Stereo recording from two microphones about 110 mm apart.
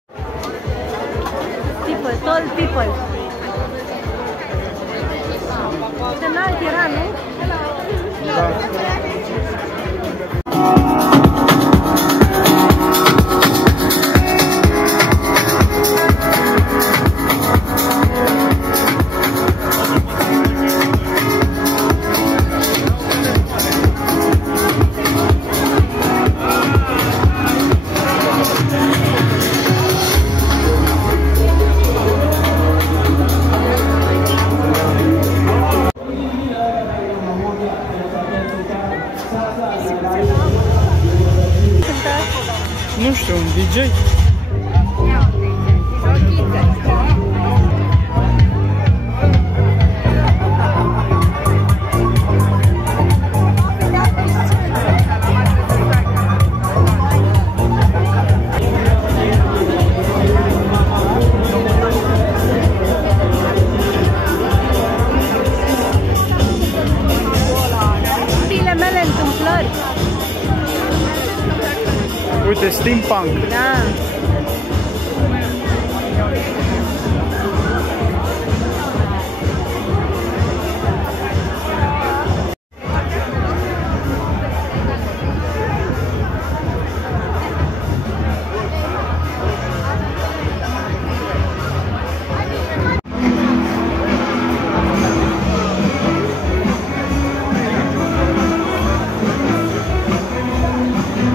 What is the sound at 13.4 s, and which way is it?
Music, 45° right (ahead or behind).